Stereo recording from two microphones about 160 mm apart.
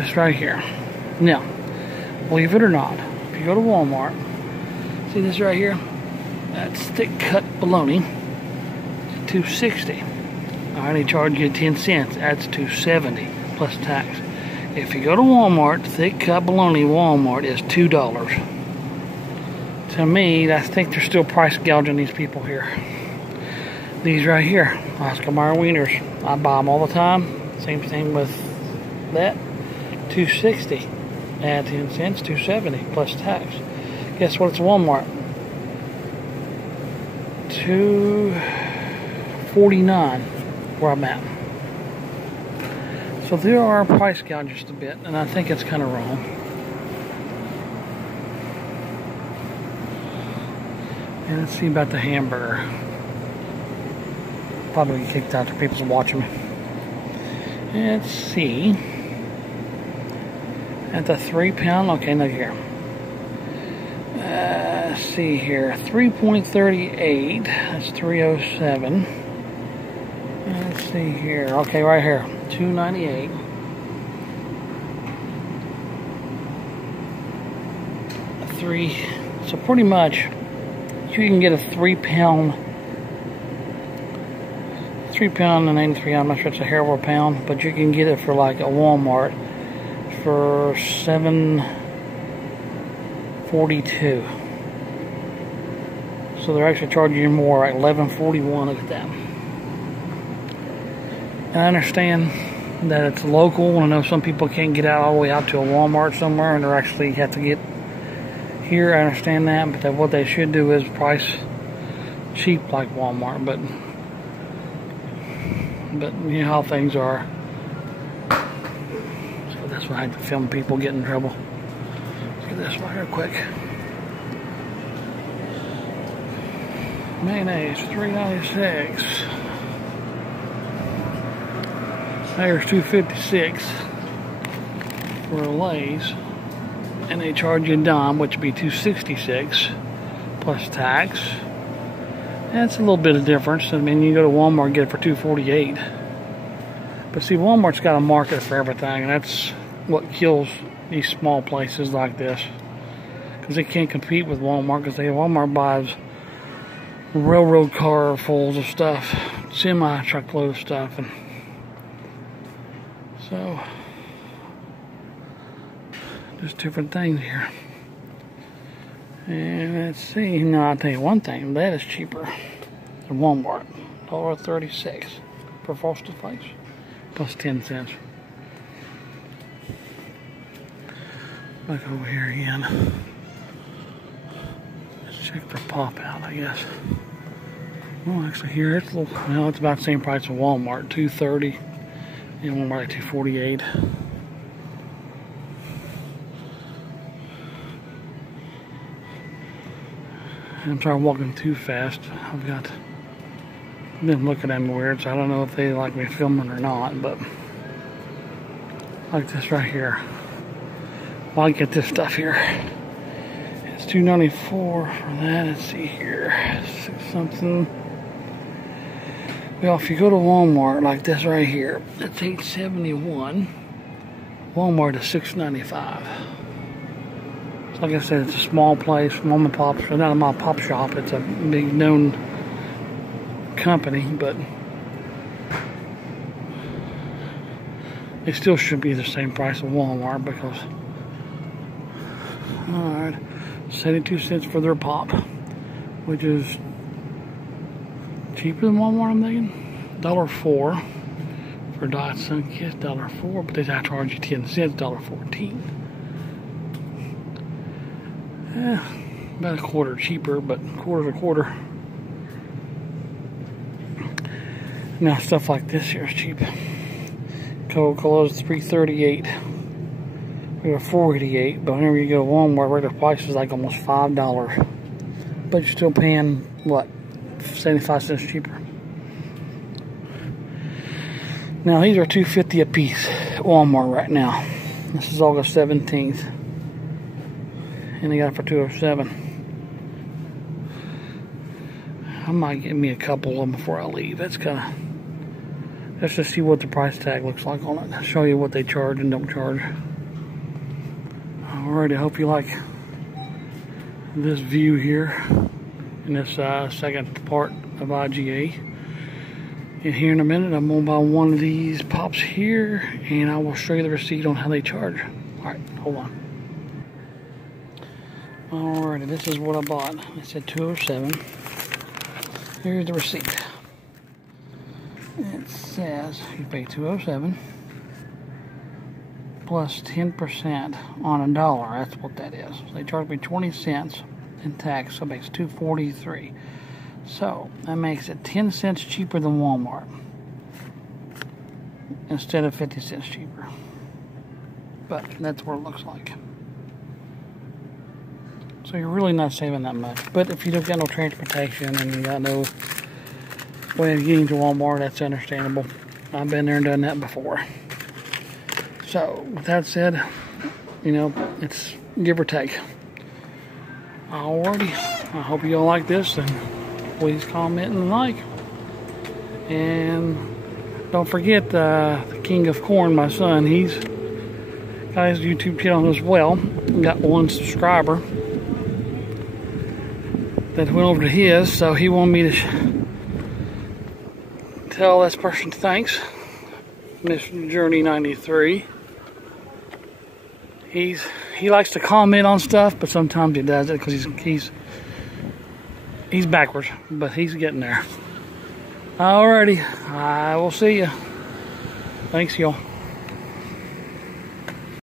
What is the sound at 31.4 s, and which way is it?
Speech, 5° right (ahead or behind).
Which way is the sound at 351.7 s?
20° right (ahead or behind).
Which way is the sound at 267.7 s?
15° right (ahead or behind).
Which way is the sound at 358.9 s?
Centre (ahead or behind).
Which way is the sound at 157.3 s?
15° right (ahead or behind).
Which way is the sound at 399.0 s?
15° right (ahead or behind).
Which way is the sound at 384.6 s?
5° right (ahead or behind).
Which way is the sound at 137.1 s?
Centre (ahead or behind).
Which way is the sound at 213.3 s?
10° right (ahead or behind).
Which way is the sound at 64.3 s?
10° right (ahead or behind).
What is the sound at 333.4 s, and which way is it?
Speech, 5° right (ahead or behind).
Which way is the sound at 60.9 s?
15° right (ahead or behind).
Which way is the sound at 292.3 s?
5° right (ahead or behind).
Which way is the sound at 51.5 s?
10° right (ahead or behind).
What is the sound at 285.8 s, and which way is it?
Speech, 20° right (ahead or behind).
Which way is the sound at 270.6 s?
15° right (ahead or behind).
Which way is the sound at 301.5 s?
10° right (ahead or behind).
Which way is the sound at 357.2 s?
Centre (ahead or behind).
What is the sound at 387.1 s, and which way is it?
Speech, 10° left (ahead or behind).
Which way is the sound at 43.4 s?
15° right (ahead or behind).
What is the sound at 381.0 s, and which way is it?
Speech, 10° right (ahead or behind).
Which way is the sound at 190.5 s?
Centre (ahead or behind).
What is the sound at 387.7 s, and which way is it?
Speech, centre (ahead or behind).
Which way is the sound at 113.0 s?
Centre (ahead or behind).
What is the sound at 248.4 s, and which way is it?
Speech, 10° right (ahead or behind).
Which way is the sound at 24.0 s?
10° right (ahead or behind).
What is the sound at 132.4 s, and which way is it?
Speech, 10° right (ahead or behind).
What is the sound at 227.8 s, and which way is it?
Speech, 10° right (ahead or behind).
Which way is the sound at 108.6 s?
10° right (ahead or behind).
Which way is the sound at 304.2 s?
10° right (ahead or behind).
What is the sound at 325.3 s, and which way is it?
Speech, centre (ahead or behind).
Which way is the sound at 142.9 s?
5° right (ahead or behind).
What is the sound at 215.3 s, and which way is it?
Speech, centre (ahead or behind).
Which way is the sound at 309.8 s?
5° right (ahead or behind).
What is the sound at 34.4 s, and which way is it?
Speech, 10° right (ahead or behind).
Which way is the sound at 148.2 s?
5° left (ahead or behind).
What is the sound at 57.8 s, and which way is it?
Speech, 5° right (ahead or behind).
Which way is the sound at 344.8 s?
5° right (ahead or behind).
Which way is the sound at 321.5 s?
10° right (ahead or behind).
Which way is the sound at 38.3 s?
70° right (ahead or behind).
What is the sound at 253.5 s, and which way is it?
Speech, 5° right (ahead or behind).